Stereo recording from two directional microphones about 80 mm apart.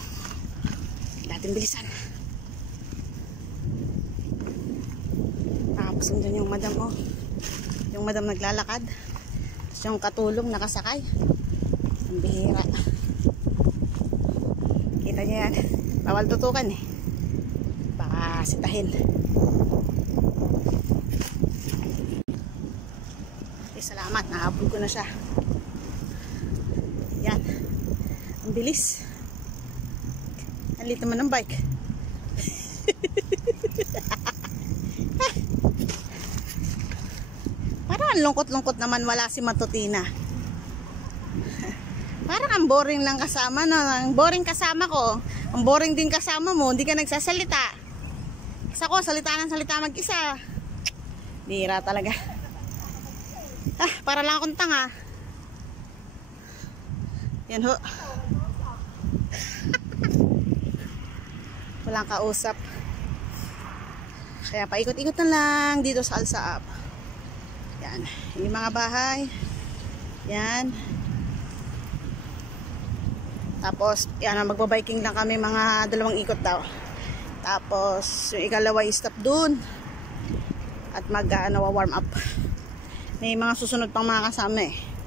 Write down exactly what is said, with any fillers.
Natin bilisan. Tapos dyan yung madam oh. Yung madam naglalakad. Tapos yung katulong nakasakay. Ang bihira. Kita niyo yan. Bawal tutukan eh. Baka sitahin. Okay, salamat. Nahabol ko na siya. Yan. Ang bilis. Ang liit naman ng bike. Parang ang lungkot-lungkot naman wala si Matutina. Parang ang boring lang kasama. No? Ang boring kasama ko. Ang boring din kasama mo. Hindi ka nagsasalita. Kasi ako, salita ng salita mag-isa. Bira talaga. Ah, para lang akong tanga. Yan ho. Walang kausap. Kaya paikot-ikot na lang dito sa Alsaab. Yan. Yung mga bahay. Yan. Tapos, yan, magbabiking lang kami mga dalawang ikot daw. Tapos, yung ikalawa i-stop dun. At mag-warm uh, up. May mga susunod pang mga kasama eh.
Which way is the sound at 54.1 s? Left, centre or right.
Centre.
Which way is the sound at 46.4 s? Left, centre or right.
Left.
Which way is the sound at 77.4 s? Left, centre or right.
Left.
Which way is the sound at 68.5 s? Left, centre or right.
Centre.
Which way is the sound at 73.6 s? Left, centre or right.
Centre.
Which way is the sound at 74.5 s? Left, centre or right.
Left.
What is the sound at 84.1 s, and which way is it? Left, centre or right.
Speech, left.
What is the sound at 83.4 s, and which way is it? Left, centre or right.
Speech, centre.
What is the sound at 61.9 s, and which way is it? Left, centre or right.
Speech, centre.